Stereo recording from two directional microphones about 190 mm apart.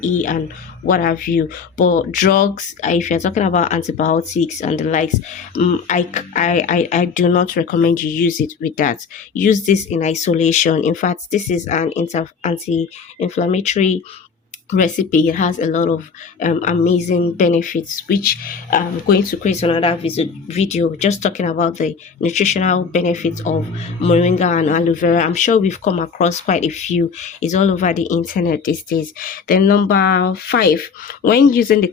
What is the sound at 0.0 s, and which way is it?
Speech, 40° left (ahead or behind).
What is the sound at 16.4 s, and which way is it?
Speech, 40° left (ahead or behind).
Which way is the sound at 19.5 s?
30° left (ahead or behind).